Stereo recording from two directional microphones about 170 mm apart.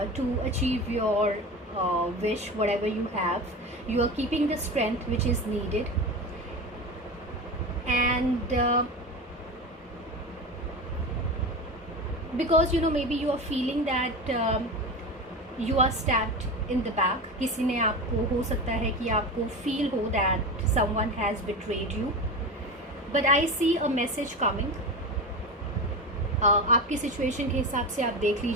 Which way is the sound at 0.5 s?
40° right (ahead or behind).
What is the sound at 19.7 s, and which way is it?
A woman's voice, 45° right (ahead or behind).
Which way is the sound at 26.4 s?
45° right (ahead or behind).